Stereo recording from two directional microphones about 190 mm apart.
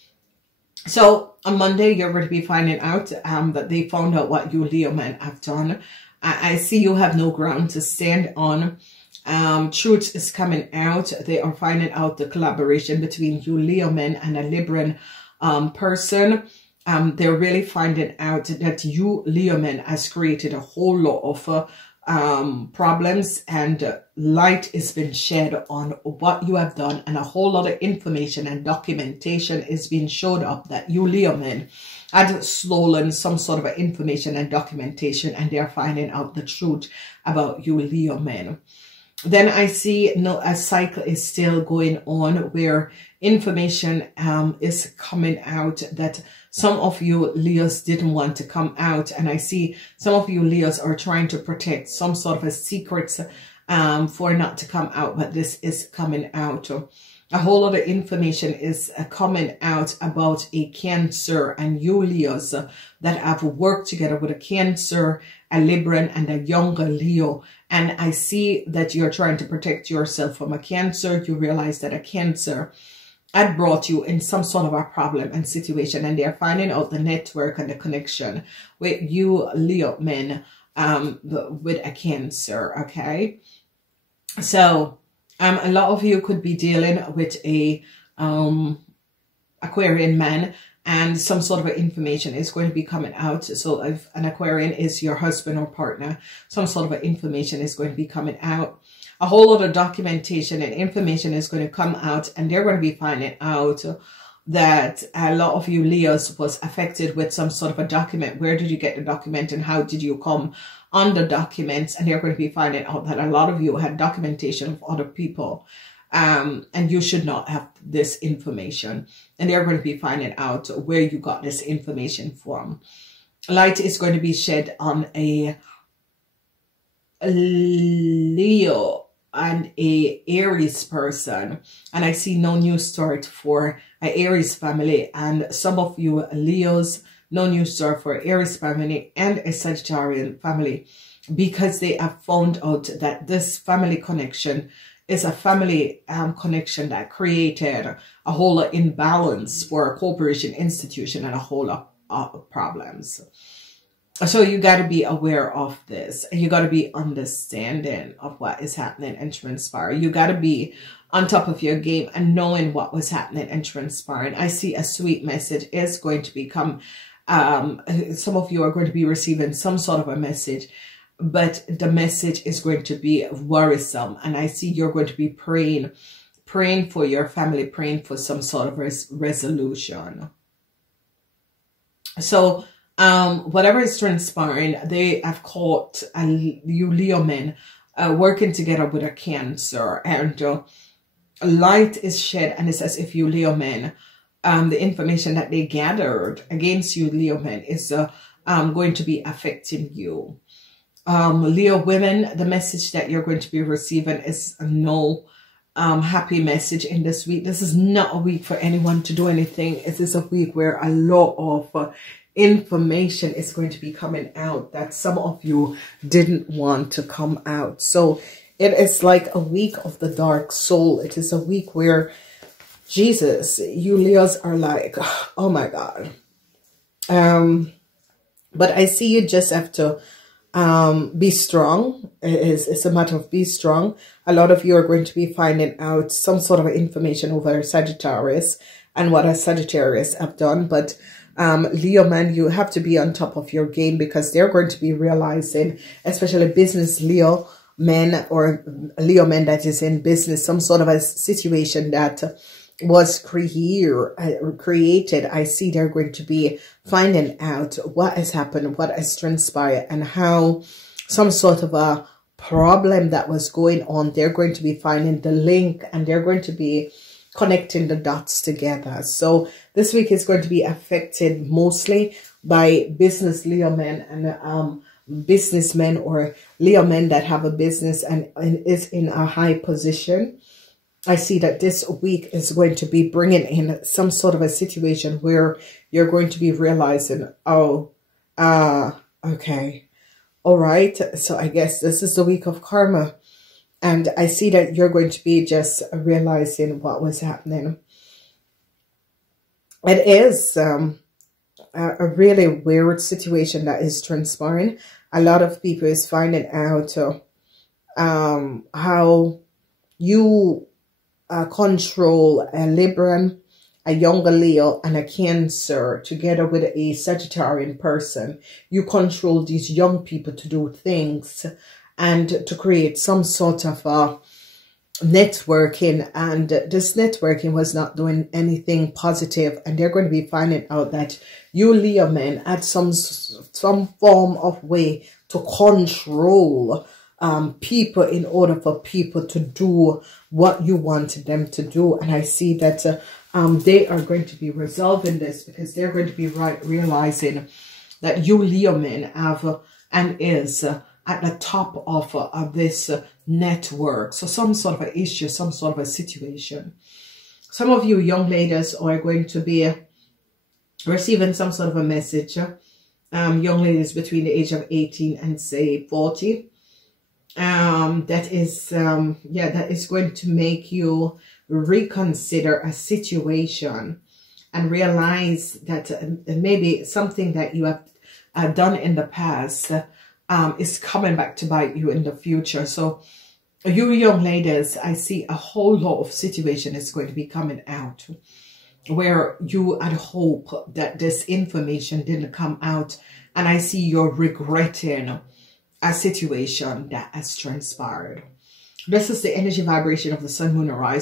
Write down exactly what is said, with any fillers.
So on Monday, you're going to be finding out um, that they found out what you Leo men have done. I, I see you have no ground to stand on. Um, truth is coming out. They are finding out the collaboration between you Leo men and a Libran um, person. Um, they're really finding out that you Leo men has created a whole lot of uh, um, problems, and uh, light has been shed on what you have done, and a whole lot of information and documentation is being showed up that you Leo men had stolen some sort of information and documentation, and they are finding out the truth about you Leo men. Then I see no, a cycle is still going on where information um, is coming out that some of you Leos didn't want to come out. And I see some of you Leos are trying to protect some sort of a secret um, for not to come out, but this is coming out. A whole lot of information is uh, coming out about a Cancer and you Leos uh, that have worked together with a Cancer, a Libran, and a younger Leo. And I see that you're trying to protect yourself from a Cancer. You realize that a Cancer had brought you in some sort of a problem and situation, and they're finding out the network and the connection with you Leo men um, with a Cancer, okay? So um, a lot of you could be dealing with a um, Aquarian man, and some sort of information is going to be coming out. So if an Aquarian is your husband or partner, some sort of information is going to be coming out. A whole lot of documentation and information is going to come out, and they're going to be finding out that a lot of you Leos was affected with some sort of a document. Where did you get the document and how did you come on the documents? And they're going to be finding out that a lot of you had documentation of other people. Um, and you should not have this information. And they're going to be finding out where you got this information from. Light is going to be shed on a, a Leo and a Aries person. And I see no new start for an Aries family. And some of you Leos, no new start for Aries family and a Sagittarian family. Because they have found out that this family connection is a family um, connection that created a whole lot of imbalance for a corporation, institution, and a whole lot of problems. So you got to be aware of this. You got to be understanding of what is happening and transpiring. You got to be on top of your game and knowing what was happening and transpiring. I see a sweet message is going to become, um, some of you are going to be receiving some sort of a message, but the message is going to be worrisome. And I see you're going to be praying, praying for your family, praying for some sort of res resolution. So um, whatever is transpiring, they have caught uh, you Leo men uh, working together with a Cancer. And uh, light is shed, and it's as if you Leo men, um, the information that they gathered against you Leo men is uh, um, going to be affecting you. Um, Leo women, the message that you're going to be receiving is no um, happy message in this week. This is not a week for anyone to do anything. It is a week where a lot of uh, information is going to be coming out that some of you didn't want to come out. So it is like a week of the dark soul. It is a week where, Jesus, you Leos are like, oh my God. Um, but I see you just have to um, be strong. It's, it's a matter of be strong. A lot of you are going to be finding out some sort of information over Sagittarius and what a Sagittarius have done. But Um, Leo man, you have to be on top of your game, because they're going to be realizing, especially business Leo men or Leo men that is in business, some sort of a situation that was created, created. I see they're going to be finding out what has happened, what has transpired, and how some sort of a problem that was going on, they're going to be finding the link, and they're going to be connecting the dots together. So this week is going to be affected mostly by business Leo men and um, businessmen or Leo men that have a business and, and is in a high position. I see that this week is going to be bringing in some sort of a situation where you're going to be realizing, oh, uh, okay, all right. So I guess this is the week of karma. And I see that you're going to be just realizing what was happening. It is um, a, a really weird situation that is transpiring. A lot of people is finding out uh, um, how you uh, control a Libran, a younger Leo, and a Cancer together with a Sagittarian person. You control these young people to do things and to create some sort of uh, networking. And this networking was not doing anything positive. And they're going to be finding out that you Leo men had some, some form of way to control um, people in order for people to do what you wanted them to do. And I see that uh, um, they are going to be resolving this, because they're going to be right realizing that you Leo men have uh, and is uh, at the top of, uh, of this uh, network. So some sort of an issue, some sort of a situation. Some of you young ladies are going to be uh, receiving some sort of a message. Uh, um, young ladies between the age of eighteen and say forty. Um, that is, um, yeah, that is going to make you reconsider a situation and realize that uh, maybe something that you have uh, done in the past uh, Um, is coming back to bite you in the future. So you young ladies, I see a whole lot of situation is going to be coming out where you had hope that this information didn't come out. And I see you're regretting a situation that has transpired. This is the energy vibration of the sun, moon, and rise.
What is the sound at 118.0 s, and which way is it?
Speech, 30° left (ahead or behind).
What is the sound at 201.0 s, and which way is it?
Speech, 30° left (ahead or behind).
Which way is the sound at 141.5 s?
30° left (ahead or behind).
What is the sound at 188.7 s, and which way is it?
Speech, 30° left (ahead or behind).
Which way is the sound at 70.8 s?
35° left (ahead or behind).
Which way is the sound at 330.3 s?
20° left (ahead or behind).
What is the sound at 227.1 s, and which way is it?
Speech, 30° left (ahead or behind).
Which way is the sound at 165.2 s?
30° left (ahead or behind).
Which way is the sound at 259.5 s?
20° left (ahead or behind).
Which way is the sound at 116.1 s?
30° left (ahead or behind).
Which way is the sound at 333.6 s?
30° left (ahead or behind).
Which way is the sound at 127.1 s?
30° left (ahead or behind).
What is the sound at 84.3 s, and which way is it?
Speech, 30° left (ahead or behind).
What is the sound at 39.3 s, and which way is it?
Speech, 35° left (ahead or behind).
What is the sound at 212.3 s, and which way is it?
Speech, 15° left (ahead or behind).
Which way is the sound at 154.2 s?
30° left (ahead or behind).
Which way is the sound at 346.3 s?
35° left (ahead or behind).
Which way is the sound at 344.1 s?
55° left (ahead or behind).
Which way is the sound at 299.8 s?
25° left (ahead or behind).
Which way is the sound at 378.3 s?
35° left (ahead or behind).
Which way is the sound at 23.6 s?
35° left (ahead or behind).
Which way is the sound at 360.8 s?
30° left (ahead or behind).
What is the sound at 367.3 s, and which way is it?
Speech, 30° left (ahead or behind).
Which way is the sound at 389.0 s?
35° left (ahead or behind).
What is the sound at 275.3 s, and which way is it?
Speech, 35° left (ahead or behind).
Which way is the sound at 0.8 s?
35° left (ahead or behind).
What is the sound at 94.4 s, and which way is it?
Speech, 35° left (ahead or behind).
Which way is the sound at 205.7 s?
30° left (ahead or behind).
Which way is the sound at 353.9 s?
35° left (ahead or behind).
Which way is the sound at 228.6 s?
25° left (ahead or behind).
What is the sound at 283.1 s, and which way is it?
Speech, 30° left (ahead or behind).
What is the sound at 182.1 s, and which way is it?
Speech, 30° left (ahead or behind).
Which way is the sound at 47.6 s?
35° left (ahead or behind).